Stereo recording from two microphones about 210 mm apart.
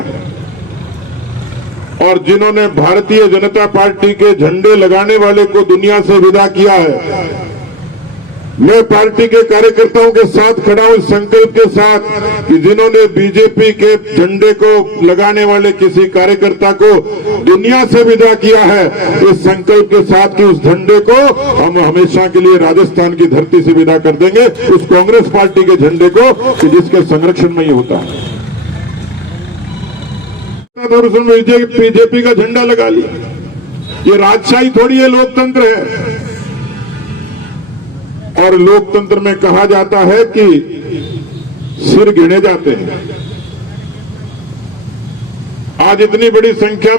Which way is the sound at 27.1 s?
50° right (ahead or behind).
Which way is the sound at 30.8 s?
50° right (ahead or behind).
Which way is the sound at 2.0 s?
50° right (ahead or behind).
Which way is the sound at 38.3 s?
55° right (ahead or behind).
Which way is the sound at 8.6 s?
50° right (ahead or behind).